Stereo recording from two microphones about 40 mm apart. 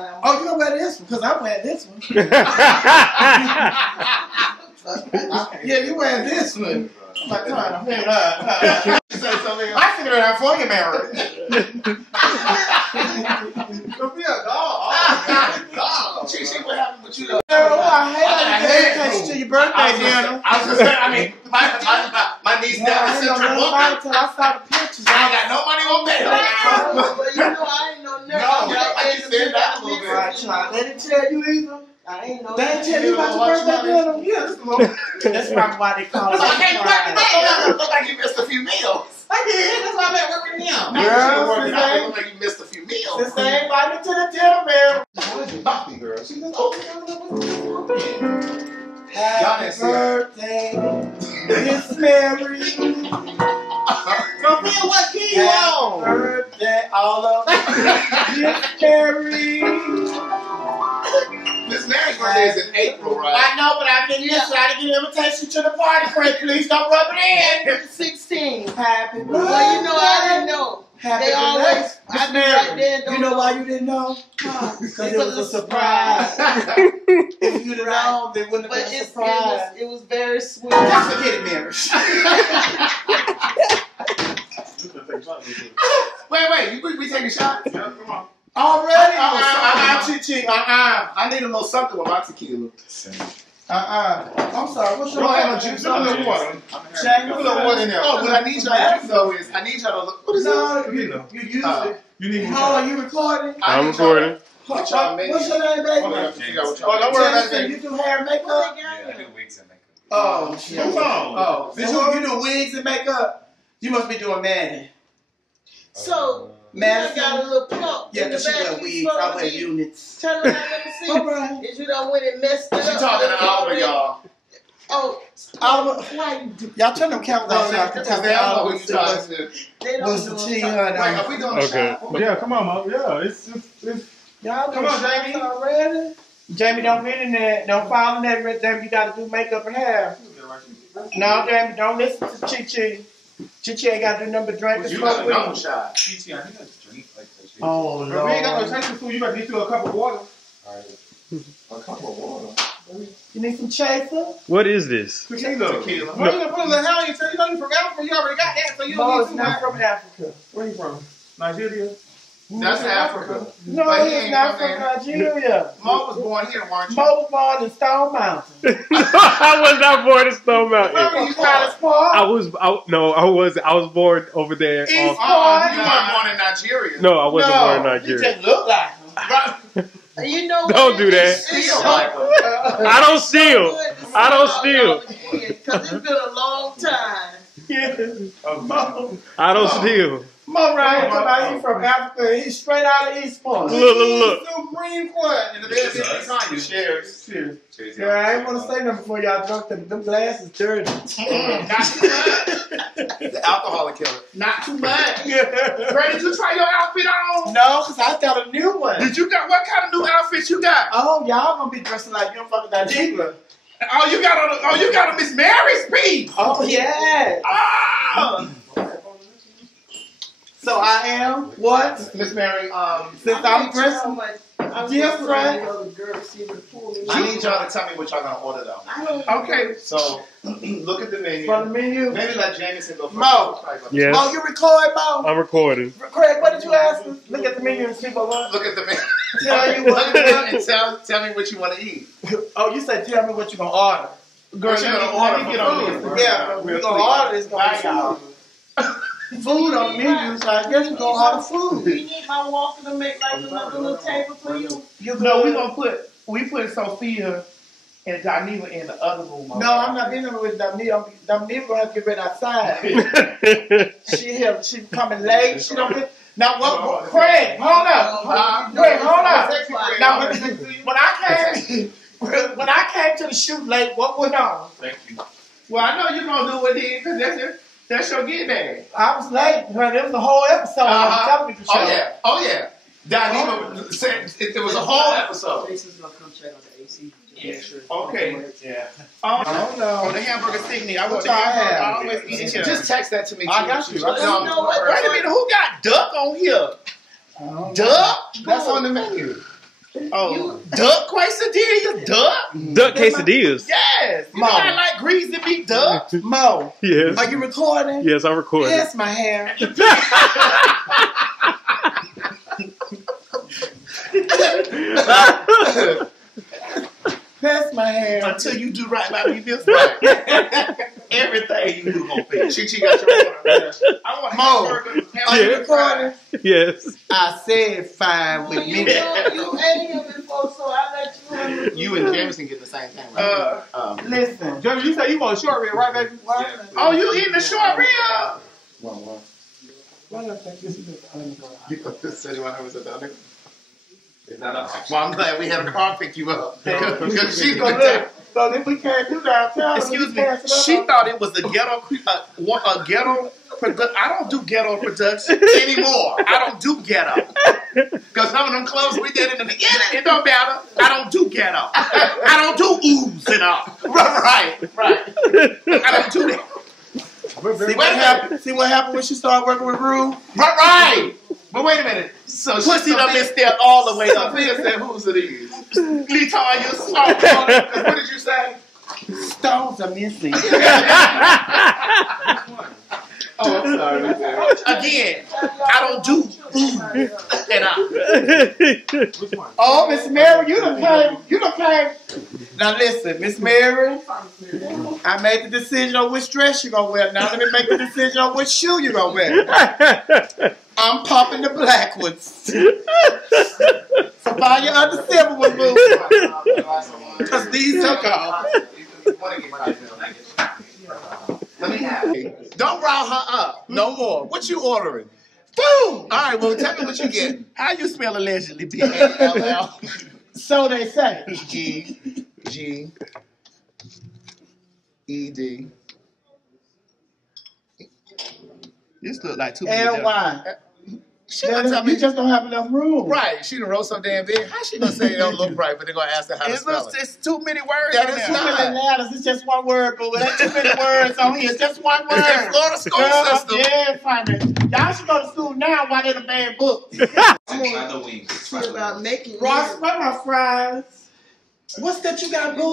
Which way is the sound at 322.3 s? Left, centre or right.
Centre.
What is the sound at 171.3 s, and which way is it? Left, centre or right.
A man's voice, centre.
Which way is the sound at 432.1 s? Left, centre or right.
Centre.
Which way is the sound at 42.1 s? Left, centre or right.
Centre.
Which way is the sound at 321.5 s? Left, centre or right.
Left.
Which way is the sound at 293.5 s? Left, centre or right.
Centre.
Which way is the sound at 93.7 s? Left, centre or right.
Centre.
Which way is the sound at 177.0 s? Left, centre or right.
Right.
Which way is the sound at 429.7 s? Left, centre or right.
Centre.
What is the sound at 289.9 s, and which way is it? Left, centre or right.
A man's voice, centre.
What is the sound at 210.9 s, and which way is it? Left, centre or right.
Speech, centre.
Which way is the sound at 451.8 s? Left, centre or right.
Left.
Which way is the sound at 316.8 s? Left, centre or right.
Right.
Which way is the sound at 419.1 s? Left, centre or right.
Centre.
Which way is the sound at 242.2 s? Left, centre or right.
Centre.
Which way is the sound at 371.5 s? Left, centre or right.
Centre.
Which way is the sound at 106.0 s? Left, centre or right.
Centre.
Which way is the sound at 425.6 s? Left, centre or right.
Centre.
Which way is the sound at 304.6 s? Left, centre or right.
Centre.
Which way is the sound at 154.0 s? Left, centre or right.
Centre.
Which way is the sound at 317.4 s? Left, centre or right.
Right.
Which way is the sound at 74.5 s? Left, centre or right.
Centre.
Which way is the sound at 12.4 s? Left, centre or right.
Left.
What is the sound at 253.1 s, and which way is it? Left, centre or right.
Speech, centre.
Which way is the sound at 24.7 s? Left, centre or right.
Centre.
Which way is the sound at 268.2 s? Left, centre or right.
Right.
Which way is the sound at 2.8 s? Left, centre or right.
Centre.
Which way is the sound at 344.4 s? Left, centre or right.
Centre.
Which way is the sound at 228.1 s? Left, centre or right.
Centre.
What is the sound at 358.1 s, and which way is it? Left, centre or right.
A man's voice, centre.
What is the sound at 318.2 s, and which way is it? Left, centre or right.
Speech, centre.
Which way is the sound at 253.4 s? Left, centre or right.
Centre.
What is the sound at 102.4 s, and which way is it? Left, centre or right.
A man's voice, left.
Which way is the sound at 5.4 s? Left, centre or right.
Centre.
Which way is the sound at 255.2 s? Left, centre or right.
Left.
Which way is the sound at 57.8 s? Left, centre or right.
Right.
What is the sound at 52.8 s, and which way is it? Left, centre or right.
Music, centre.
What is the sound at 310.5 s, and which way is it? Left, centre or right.
Snicker, centre.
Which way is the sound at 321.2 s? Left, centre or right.
Centre.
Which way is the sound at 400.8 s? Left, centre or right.
Centre.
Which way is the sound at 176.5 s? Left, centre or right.
Right.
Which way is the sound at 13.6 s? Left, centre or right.
Centre.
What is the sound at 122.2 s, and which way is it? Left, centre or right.
Speech, centre.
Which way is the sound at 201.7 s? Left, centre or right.
Centre.